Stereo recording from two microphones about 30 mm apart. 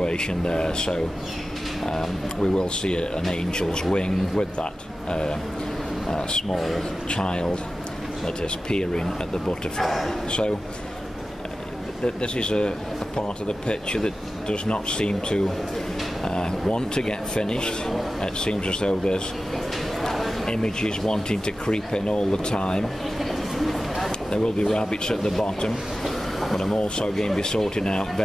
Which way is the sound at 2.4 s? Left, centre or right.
Left.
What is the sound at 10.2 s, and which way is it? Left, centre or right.
Speech, left.